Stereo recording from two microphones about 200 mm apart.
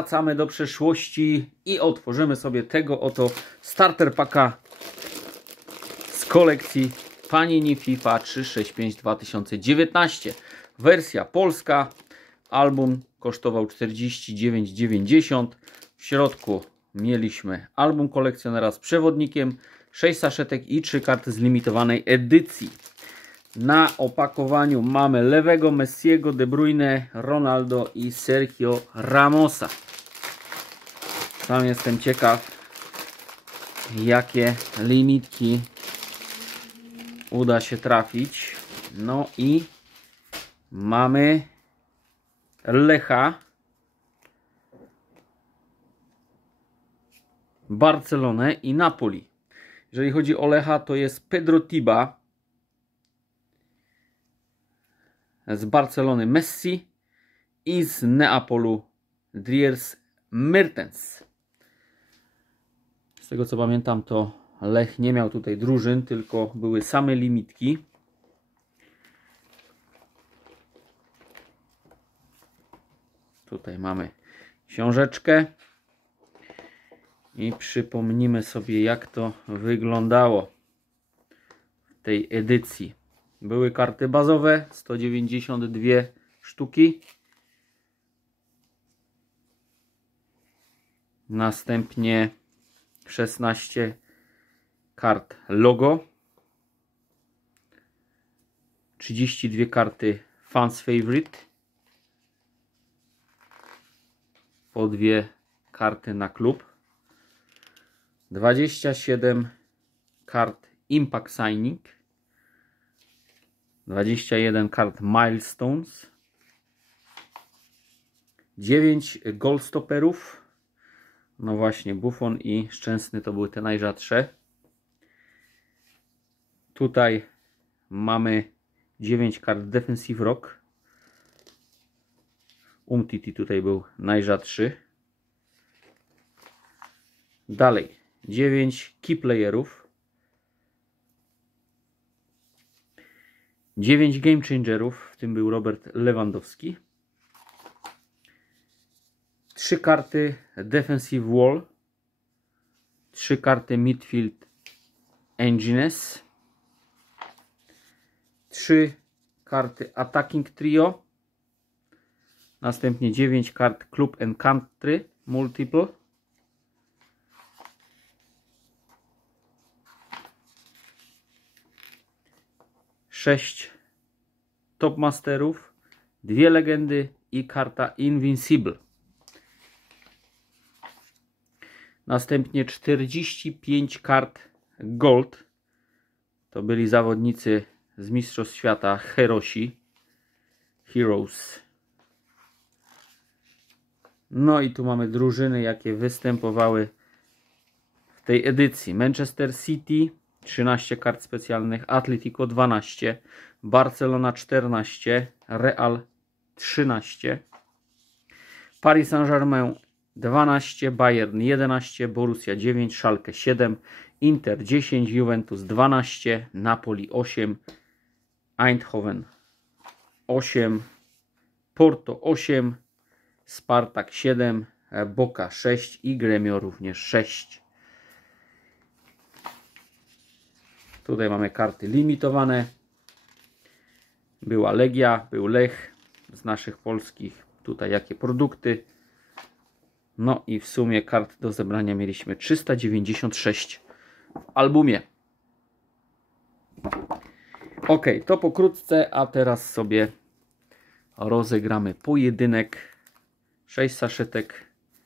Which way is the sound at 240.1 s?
5° left (ahead or behind).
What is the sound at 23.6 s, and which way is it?
Speech, 15° right (ahead or behind).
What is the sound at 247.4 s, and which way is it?
Speech, centre (ahead or behind).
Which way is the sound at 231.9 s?
20° right (ahead or behind).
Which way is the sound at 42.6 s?
10° left (ahead or behind).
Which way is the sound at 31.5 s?
5° left (ahead or behind).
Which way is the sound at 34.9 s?
25° right (ahead or behind).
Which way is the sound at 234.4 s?
5° left (ahead or behind).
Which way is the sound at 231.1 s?
5° right (ahead or behind).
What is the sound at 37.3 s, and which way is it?
Speech, centre (ahead or behind).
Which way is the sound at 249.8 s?
5° left (ahead or behind).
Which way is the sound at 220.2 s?
10° right (ahead or behind).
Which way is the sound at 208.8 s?
5° right (ahead or behind).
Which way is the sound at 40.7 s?
5° right (ahead or behind).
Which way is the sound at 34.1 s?
5° right (ahead or behind).